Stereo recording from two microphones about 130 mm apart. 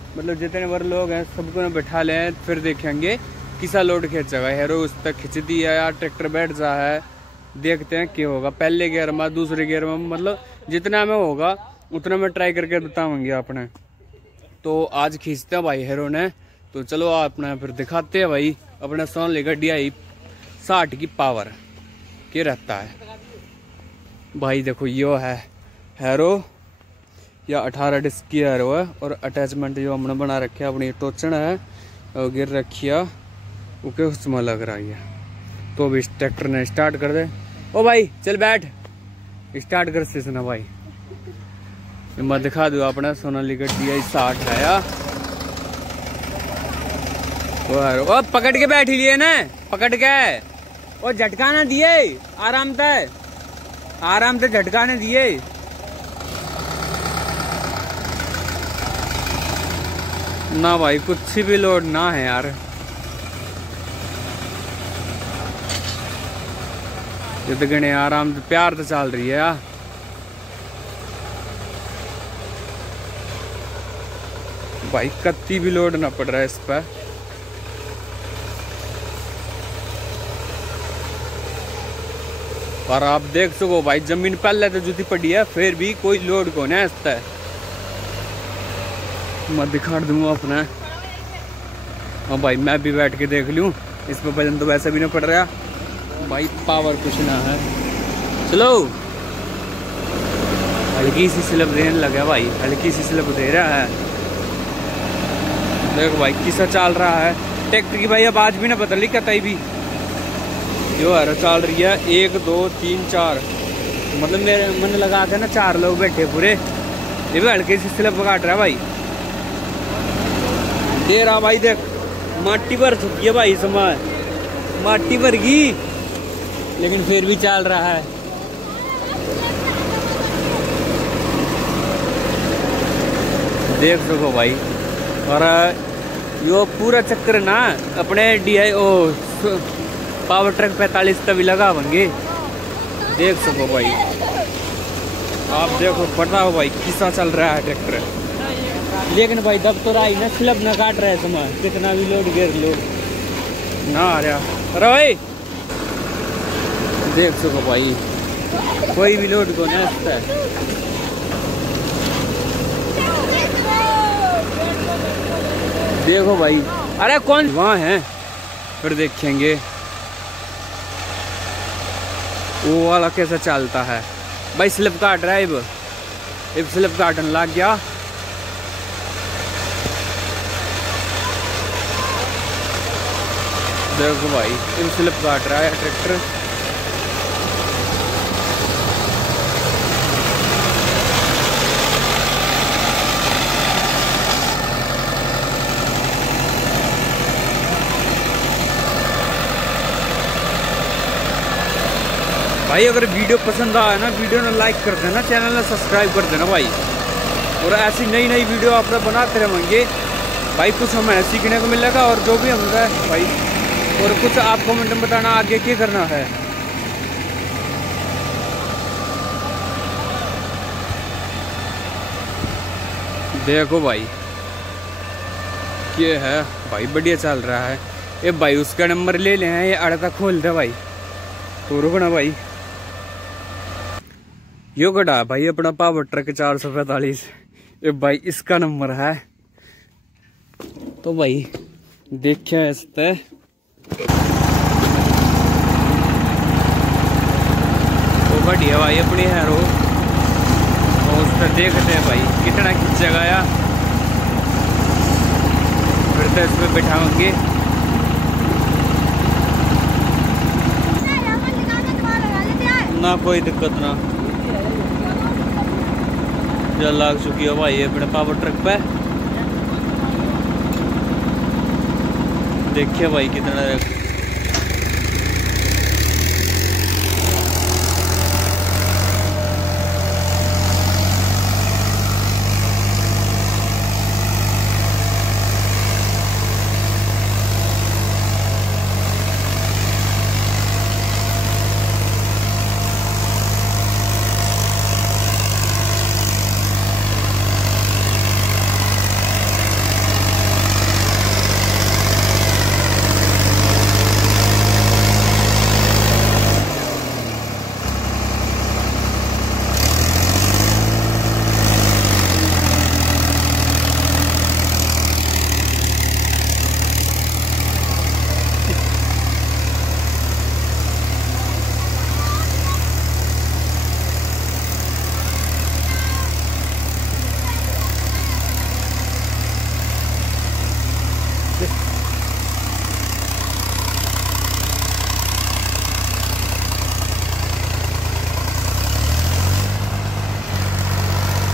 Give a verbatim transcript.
मतलब जितने बार लोग हैं सबको बैठा ले फिर देखेंगे किसा लोड खींचेगा। हेरो उस तक खींच दिया या ट्रैक्टर बैठ जा है, देखते हैं क्या होगा। पहले गियर में दूसरे गियर में मतलब जितना में होगा उतना में ट्राई करके बताऊंगी आपने। तो आज खींचते हैं भाई हेरो ने, तो चलो आपने फिर दिखाते हैं भाई अपने सोनालिका गाड़ी आई साठ की पावर क्या रहता है भाई। देखो यो है हेरो या अठारह डिस्क की हेरो है और अटैचमेंट जो हमने बना रखे अपनी टोचन है और गिर रखिया ओके उसमें लग रहा है। तो भी इस ट्रैक्टर ने स्टार्ट कर दे। ओ भाई चल बैठ, स्टार्ट कर से ना भाई। मैं दिखा दूँ अपना सोनालिका डी आई साठ है या ओ पकड़ के बैठी लिए ना, पकड़ के ओ झटका ना दिए, आराम से आराम से झटका ना दिए। ना भाई कुछ भी लोड ना है यार। ये तो गणे आराम से प्यार से चल रही है यार। भाई कत्ती भी लोड ना पड़ रहा है इस पर। और आप देख सको भाई जमीन पहले तो जुती पड़ी है फिर भी कोई लोड को नहीं है। मैं दिखा दूंगा अपना। हाँ भाई मैं भी बैठ के देख लूँ, इस पर वजन तो वैसे भी नहीं पड़ रहा भाई, पावर कुछ ना है। चलो हल्की सी स्लिप देने लगा भाई, हल्की सी स्लिप दे रहा है। देखो भाई किसा चल रहा है ट्रैक्टर की भाई, आवाज भी ना बदली कतई भी। जो है चल रही है एक दो तीन चार, मतलब मेरे मन लगा के ना चार लोग बैठे पूरे। ये भी हल्की सी स्लिप काट रहा है भाई, दे रहा भाई। देख माटी भर चुकी है भाई, समय माटी भर गई लेकिन फिर भी चल रहा है। देख सको भाई। और यो पूरा चक्कर ना अपने D I O power track पैंतालीस तभी लगा बंगे। देख सको भाई, आप देखो पता हो भाई किसा चल रहा है ट्रैक्टर। लेकिन भाई दब तो राई ना स्लिप ना काट रहा है समय, कितना भी लोड गिर लो ना आ रहा। अरे भाई देख सको भाई कोई भी लोड को ना है। देखो भाई अरे कौन वहाँ है, फिर देखेंगे वो वाला कैसा चलता है भाई। स्लिप काट रहा है फ्लिपकार्टन लग गया। देखो भाई स्लिप काट रहा है ट्रैक्टर। भाई अगर वीडियो पसंद आया ना, वीडियो ने लाइक कर देना, चैनल ने सब्सक्राइब कर देना भाई। और ऐसी नई नई वीडियो आप लोग बनाते रहेंगे भाई, कुछ हमें सीखने को मिलेगा और जो भी होगा भाई। और कुछ आप कमेंट में बताना आगे क्या करना है। देखो भाई ये है भाई, बढ़िया चल रहा है ये भाई। उसका नंबर ले ले हैं, ये अड़ता खोल दे भाई। तो रुकना भाई, यो गड़ा भाई अपना पावर ट्रक चार सौ पैंतालीस, ये भाई इसका नंबर है। तो भाई देखिए इस पे वो बढ़िया भाई अपनी है रो, और उस पर देखते हैं भाई कितना खींचेगा या फिर तो इसमें बैठाओगे। ना कोई दिक्कत ना, चल लाग चुकी है भाई अपने पावर ट्रक पे। देखिए भाई कितना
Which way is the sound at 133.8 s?
15° left (ahead or behind).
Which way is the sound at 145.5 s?
5° left (ahead or behind).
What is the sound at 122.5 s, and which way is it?
Speech, 5° right (ahead or behind).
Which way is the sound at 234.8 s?
15° left (ahead or behind).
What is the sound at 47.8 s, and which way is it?
Speech, centre (ahead or behind).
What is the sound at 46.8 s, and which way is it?
Vehicle, 65° left (ahead or behind).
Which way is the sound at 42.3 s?
Centre (ahead or behind).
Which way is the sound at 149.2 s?
30° left (ahead or behind).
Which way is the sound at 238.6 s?
20° left (ahead or behind).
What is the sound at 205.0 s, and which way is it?
Speech, 15° left (ahead or behind).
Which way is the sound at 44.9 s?
25° left (ahead or behind).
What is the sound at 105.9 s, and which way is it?
Speech, 5° left (ahead or behind).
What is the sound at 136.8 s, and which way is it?
Speech, 15° left (ahead or behind).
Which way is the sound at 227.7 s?
Centre (ahead or behind).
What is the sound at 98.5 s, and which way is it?
Speech, 30° left (ahead or behind).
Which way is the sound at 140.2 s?
5° left (ahead or behind).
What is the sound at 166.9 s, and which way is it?
Speech, 5° left (ahead or behind).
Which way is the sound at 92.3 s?
5° left (ahead or behind).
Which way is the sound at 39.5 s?
15° left (ahead or behind).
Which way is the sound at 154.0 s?
15° left (ahead or behind).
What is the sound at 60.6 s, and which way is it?
Speech, 5° left (ahead or behind).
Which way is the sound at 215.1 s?
Centre (ahead or behind).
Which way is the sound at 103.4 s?
10° left (ahead or behind).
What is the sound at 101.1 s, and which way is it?
Speech, 5° left (ahead or behind).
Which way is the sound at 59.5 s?
30° left (ahead or behind).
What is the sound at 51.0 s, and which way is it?
Speech, 20° left (ahead or behind).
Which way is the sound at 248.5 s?
5° left (ahead or behind).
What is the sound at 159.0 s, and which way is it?
Speech, 20° left (ahead or behind).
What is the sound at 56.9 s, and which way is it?
Vehicle, 40° left (ahead or behind).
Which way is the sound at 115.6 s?
20° left (ahead or behind).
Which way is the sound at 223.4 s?
10° left (ahead or behind).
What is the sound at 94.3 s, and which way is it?
Speech, 25° left (ahead or behind).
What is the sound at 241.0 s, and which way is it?
Speech, 40° left (ahead or behind).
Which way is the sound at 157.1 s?
30° left (ahead or behind).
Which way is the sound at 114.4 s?
35° left (ahead or behind).